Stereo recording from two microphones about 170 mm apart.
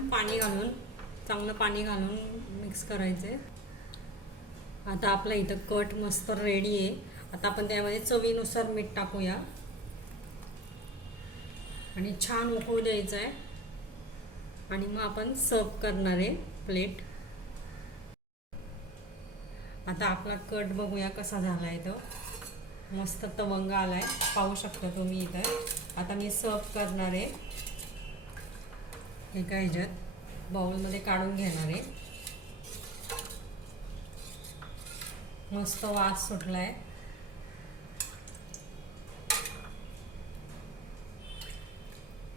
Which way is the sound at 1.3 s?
65° left (ahead or behind).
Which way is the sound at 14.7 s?
80° left.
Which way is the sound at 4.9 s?
65° left (ahead or behind).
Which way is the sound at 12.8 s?
85° left.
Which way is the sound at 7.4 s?
90° left.